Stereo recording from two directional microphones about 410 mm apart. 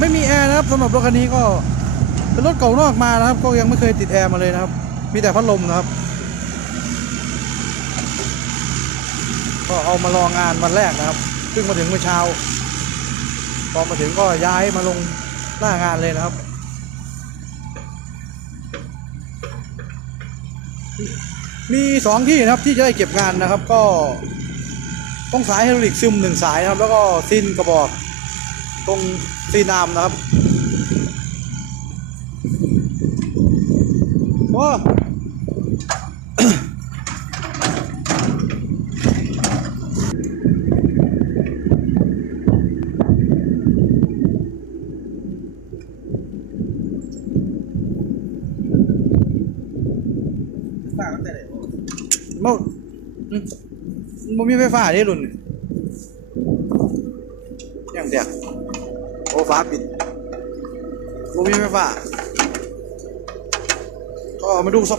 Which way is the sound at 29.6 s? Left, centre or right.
Centre.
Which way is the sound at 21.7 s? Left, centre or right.
Centre.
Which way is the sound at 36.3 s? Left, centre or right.
Centre.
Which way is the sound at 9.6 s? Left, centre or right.
Centre.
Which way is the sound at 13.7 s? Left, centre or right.
Centre.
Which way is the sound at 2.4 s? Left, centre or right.
Centre.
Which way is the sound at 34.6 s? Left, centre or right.
Centre.